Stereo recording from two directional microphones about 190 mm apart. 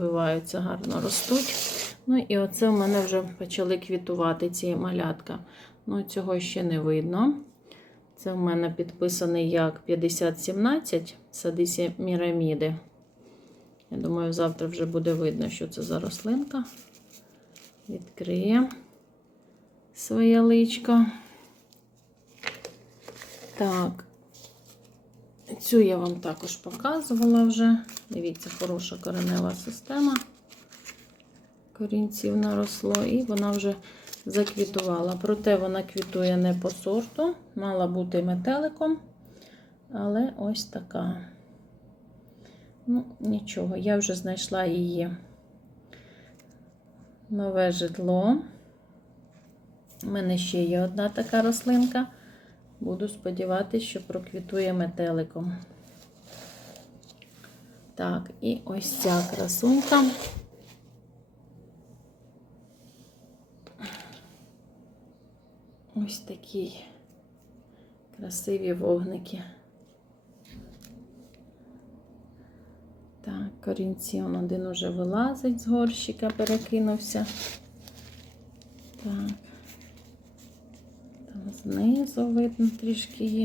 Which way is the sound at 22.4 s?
Centre (ahead or behind).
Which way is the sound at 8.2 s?
15° left (ahead or behind).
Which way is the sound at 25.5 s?
5° left (ahead or behind).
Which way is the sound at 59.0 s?
20° left (ahead or behind).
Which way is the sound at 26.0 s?
Centre (ahead or behind).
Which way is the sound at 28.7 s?
Centre (ahead or behind).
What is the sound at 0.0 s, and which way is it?
Speech, centre (ahead or behind).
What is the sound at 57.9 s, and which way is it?
Speech, centre (ahead or behind).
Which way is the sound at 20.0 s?
Centre (ahead or behind).